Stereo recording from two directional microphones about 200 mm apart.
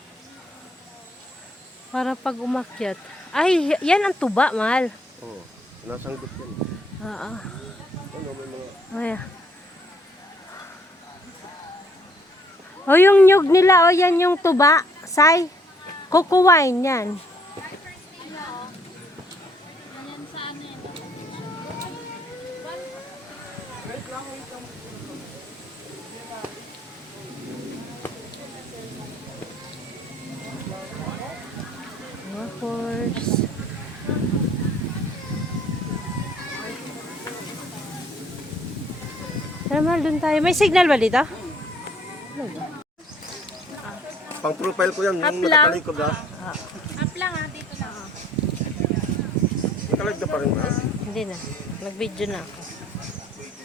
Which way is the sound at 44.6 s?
Centre (ahead or behind).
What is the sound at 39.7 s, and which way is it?
Speech, 5° right (ahead or behind).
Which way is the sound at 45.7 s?
5° right (ahead or behind).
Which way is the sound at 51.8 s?
Centre (ahead or behind).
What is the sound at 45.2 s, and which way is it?
Speech, 20° left (ahead or behind).